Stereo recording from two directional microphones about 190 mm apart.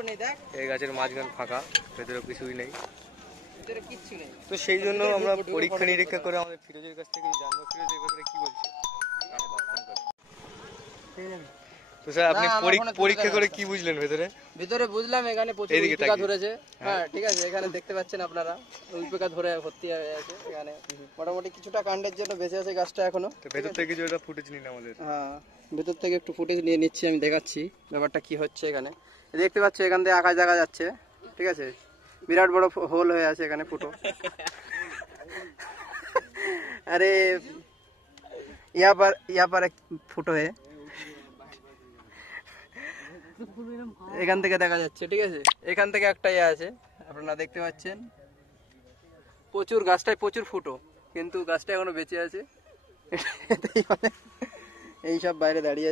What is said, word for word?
এই গাছের মাঝখান ফাঁকা, ভেতরে কিছুই নেই, কিচ্ছু নেই। তো সেই জন্য আমরা পরীক্ষা নিরীক্ষা করে আমাদের ফিরোজের কাছ থেকে জানবো ফিরোজ এই ব্যাপারে কি বলছে। তো স্যার আপনি পরীক্ষা করে কি বুঝলেন ভেতরে? ভেতরে বুঝলাম এখানে প্রচুর উল্পেকা ধরেছে। হ্যাঁ ঠিক আছে, এখানে দেখতে পাচ্ছেন আপনারা উল্পেকা ধরে ভর্তি হয়ে আছে। এখানে মোটামুটি কিছুটা কাণ্ডের জন্য বেঁচে আছে গাছটা এখনো। তো ভেতর থেকে কিছু একটা ফুটেজ নিন আমাদের। হ্যাঁ ভেতর থেকে একটু ফুটেজ নিয়ে নিচ্ছি, আমি দেখাচ্ছি ব্যাপারটা কি হচ্ছে। এখানে দেখতে পাচ্ছ এখান থেকে আকাশ দেখা যাচ্ছে, ঠিক আছে, বিরাট বড় হোল হয়ে আছে এখানে ফুটো। अरे यहाँ पर यहाँ पर एक ফুটো है, এখান থেকে দেখা যাচ্ছে, ঠিক আছে, এখান থেকে একটা ইয়ে আছে আপনারা দেখতে পাচ্ছেন। প্রচুর গাছটায় প্রচুর ফুটো, কিন্তু গাছটা এখনো বেঁচে আছে। এই সব বাইরে দাঁড়িয়ে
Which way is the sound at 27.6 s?
55° right (ahead or behind).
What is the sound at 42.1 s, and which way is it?
Gasp, 10° right (ahead or behind).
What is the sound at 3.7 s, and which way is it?
Speech, 55° right (ahead or behind).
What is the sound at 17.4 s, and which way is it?
Speech, 10° right (ahead or behind).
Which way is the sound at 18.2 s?
30° right (ahead or behind).